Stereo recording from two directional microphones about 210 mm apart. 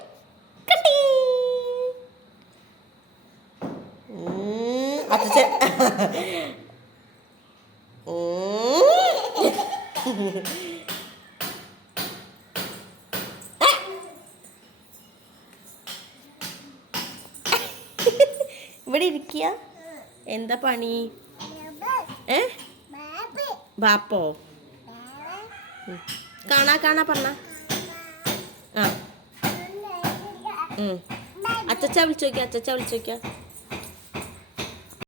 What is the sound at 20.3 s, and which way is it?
A woman's voice, 35° right (ahead or behind).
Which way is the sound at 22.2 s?
30° right (ahead or behind).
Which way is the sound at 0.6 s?
30° right (ahead or behind).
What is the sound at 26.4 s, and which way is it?
A woman's voice, 35° right (ahead or behind).